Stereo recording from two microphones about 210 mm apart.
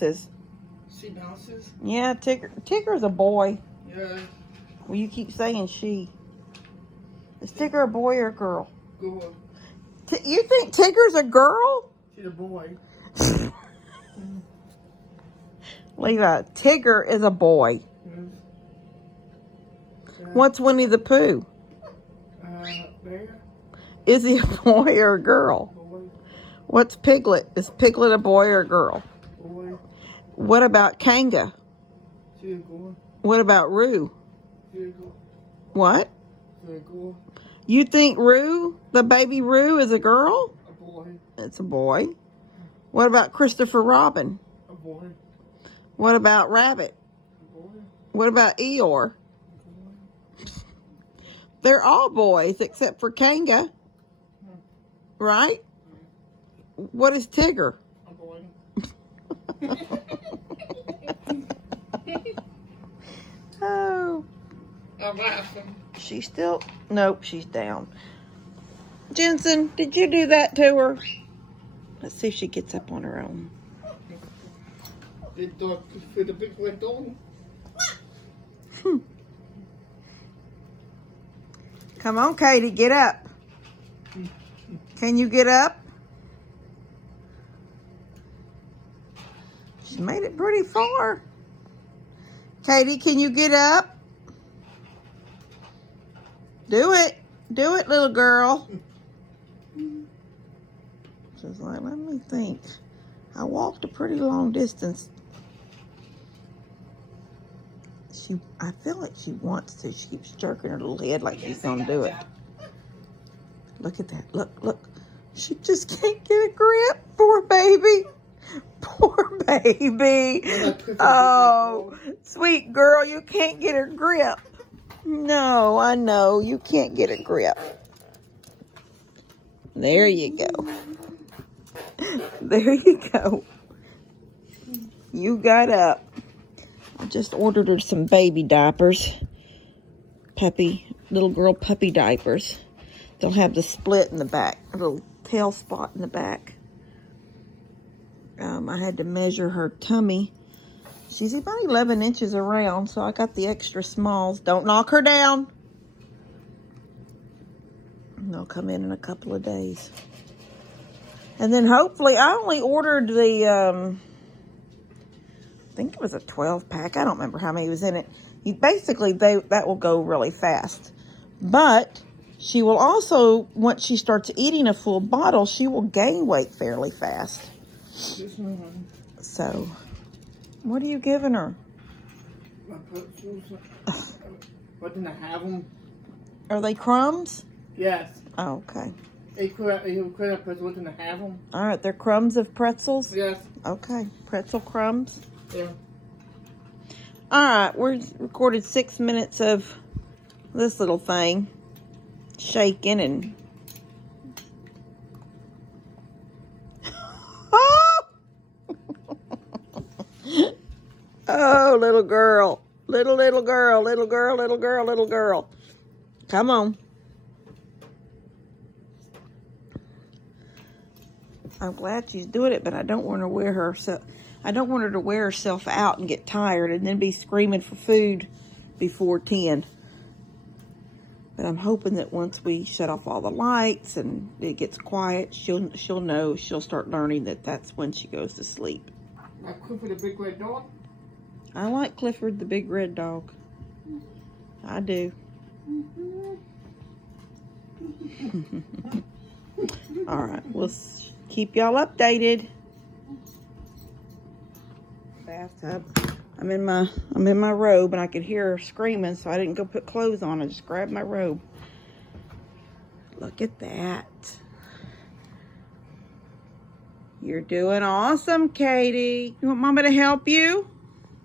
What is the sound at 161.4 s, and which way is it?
Speech, 15° left (ahead or behind).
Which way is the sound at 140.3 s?
30° left (ahead or behind).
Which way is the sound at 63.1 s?
5° left (ahead or behind).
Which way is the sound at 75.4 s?
50° left (ahead or behind).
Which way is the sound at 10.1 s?
5° left (ahead or behind).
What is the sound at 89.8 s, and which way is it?
Speech, 15° left (ahead or behind).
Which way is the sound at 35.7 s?
25° left (ahead or behind).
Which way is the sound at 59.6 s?
20° left (ahead or behind).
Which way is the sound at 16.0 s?
15° left (ahead or behind).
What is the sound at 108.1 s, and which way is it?
Speech, 15° left (ahead or behind).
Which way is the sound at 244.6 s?
5° left (ahead or behind).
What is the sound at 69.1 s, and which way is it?
A woman's voice, centre (ahead or behind).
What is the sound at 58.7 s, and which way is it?
Cough, 25° left (ahead or behind).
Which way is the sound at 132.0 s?
10° left (ahead or behind).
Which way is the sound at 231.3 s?
10° left (ahead or behind).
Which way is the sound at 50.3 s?
25° left (ahead or behind).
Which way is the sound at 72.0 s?
5° right (ahead or behind).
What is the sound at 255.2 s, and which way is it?
Music, 10° left (ahead or behind).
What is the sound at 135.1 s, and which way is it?
Speech, 15° left (ahead or behind).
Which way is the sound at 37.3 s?
25° left (ahead or behind).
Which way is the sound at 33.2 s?
25° left (ahead or behind).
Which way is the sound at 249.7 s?
10° left (ahead or behind).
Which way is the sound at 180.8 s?
10° left (ahead or behind).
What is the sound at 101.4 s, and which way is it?
Speech, 15° left (ahead or behind).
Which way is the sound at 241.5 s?
5° left (ahead or behind).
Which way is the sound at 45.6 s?
25° left (ahead or behind).